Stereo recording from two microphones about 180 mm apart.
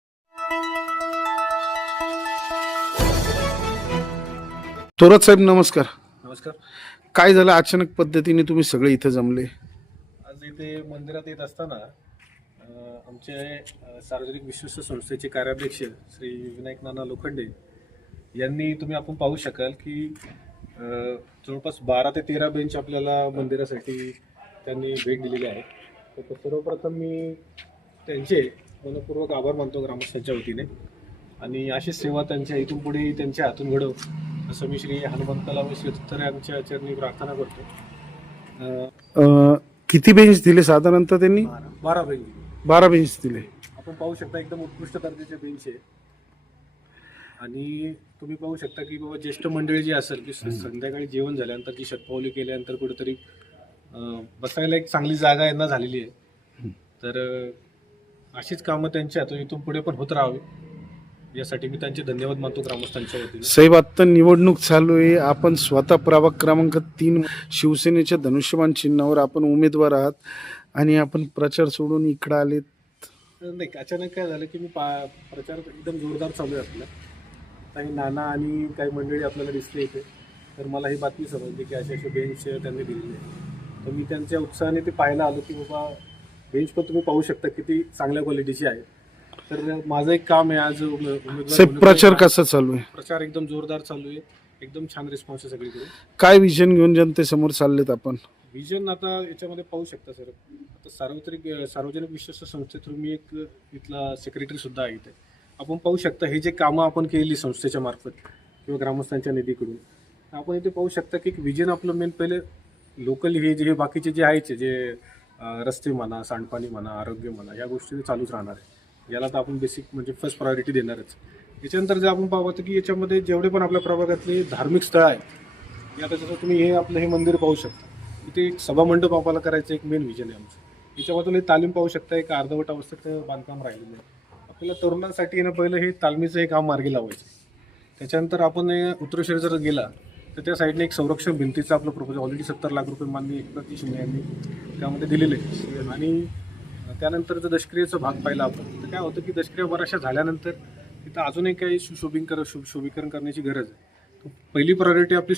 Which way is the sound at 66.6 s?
Centre (ahead or behind).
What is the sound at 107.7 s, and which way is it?
A man's voice, 15° right (ahead or behind).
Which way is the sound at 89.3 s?
15° right (ahead or behind).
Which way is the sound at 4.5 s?
Centre (ahead or behind).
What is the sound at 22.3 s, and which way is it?
Speech, 15° right (ahead or behind).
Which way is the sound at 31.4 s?
10° right (ahead or behind).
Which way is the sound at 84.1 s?
15° right (ahead or behind).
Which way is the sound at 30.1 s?
35° left (ahead or behind).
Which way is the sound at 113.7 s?
Centre (ahead or behind).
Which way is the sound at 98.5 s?
15° right (ahead or behind).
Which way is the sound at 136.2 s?
5° right (ahead or behind).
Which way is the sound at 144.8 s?
10° right (ahead or behind).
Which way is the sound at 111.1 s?
10° right (ahead or behind).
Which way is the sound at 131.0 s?
10° right (ahead or behind).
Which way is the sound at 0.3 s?
Centre (ahead or behind).